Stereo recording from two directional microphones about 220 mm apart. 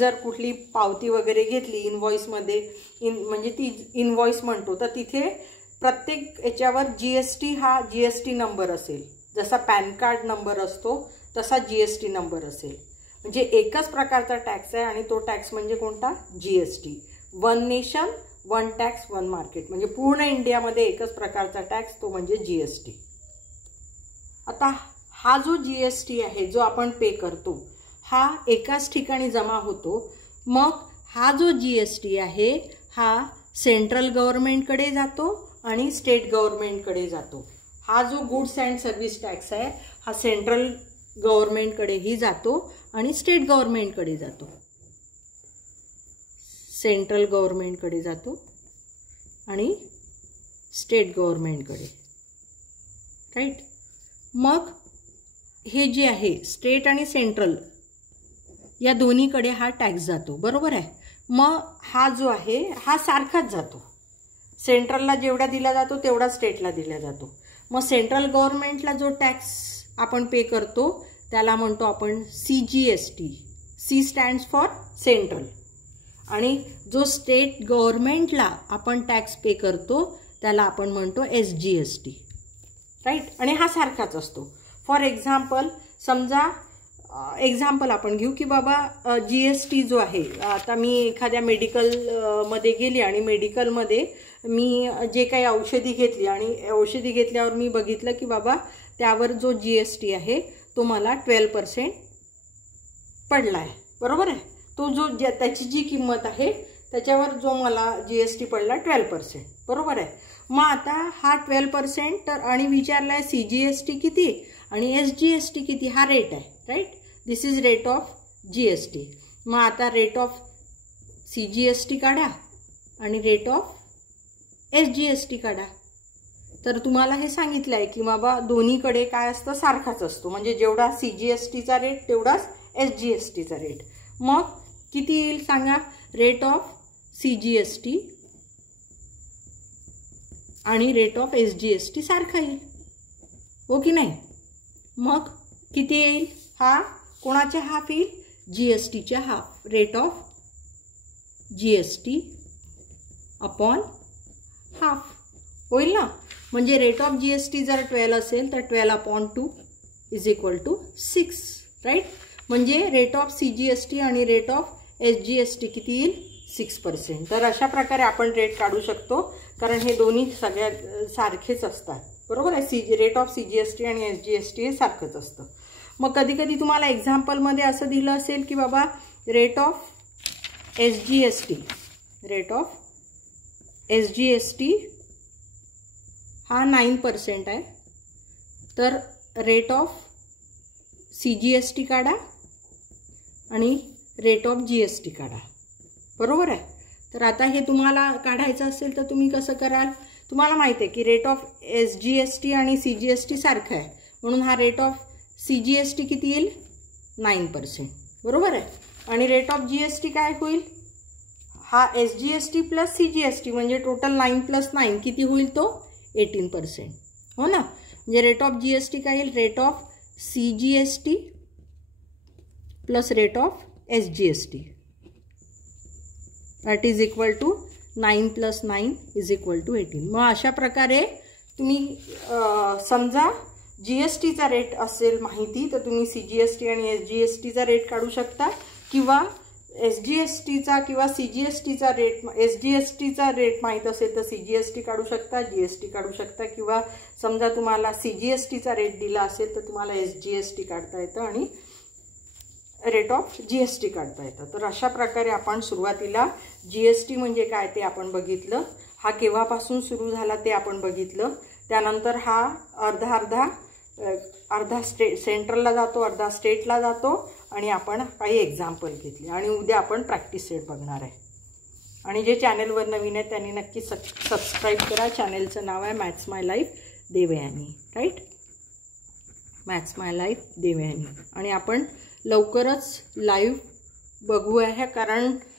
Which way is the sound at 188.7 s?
20° left (ahead or behind).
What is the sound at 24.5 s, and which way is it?
A woman's voice, 10° left (ahead or behind).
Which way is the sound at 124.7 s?
20° left (ahead or behind).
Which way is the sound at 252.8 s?
5° left (ahead or behind).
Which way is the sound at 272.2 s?
5° left (ahead or behind).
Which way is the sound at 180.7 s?
10° left (ahead or behind).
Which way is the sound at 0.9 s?
10° left (ahead or behind).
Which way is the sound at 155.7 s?
15° left (ahead or behind).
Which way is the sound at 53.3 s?
20° left (ahead or behind).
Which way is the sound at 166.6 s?
15° left (ahead or behind).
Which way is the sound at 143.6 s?
25° left (ahead or behind).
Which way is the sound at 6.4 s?
15° left (ahead or behind).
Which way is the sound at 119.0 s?
20° left (ahead or behind).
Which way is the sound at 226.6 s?
15° left (ahead or behind).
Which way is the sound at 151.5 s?
25° left (ahead or behind).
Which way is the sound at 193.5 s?
20° left (ahead or behind).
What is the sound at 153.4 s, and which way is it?
A woman's voice, 25° left (ahead or behind).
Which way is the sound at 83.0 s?
10° left (ahead or behind).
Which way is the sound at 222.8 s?
15° left (ahead or behind).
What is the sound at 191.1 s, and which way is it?
A woman's voice, 15° left (ahead or behind).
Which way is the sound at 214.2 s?
15° left (ahead or behind).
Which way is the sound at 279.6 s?
10° left (ahead or behind).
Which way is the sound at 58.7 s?
25° left (ahead or behind).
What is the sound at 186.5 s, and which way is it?
A woman's voice, 15° left (ahead or behind).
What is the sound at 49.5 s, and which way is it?
A woman's voice, 20° left (ahead or behind).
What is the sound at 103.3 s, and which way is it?
A woman's voice, 10° left (ahead or behind).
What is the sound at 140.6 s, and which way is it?
A woman's voice, 20° left (ahead or behind).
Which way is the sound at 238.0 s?
10° left (ahead or behind).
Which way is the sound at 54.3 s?
30° left (ahead or behind).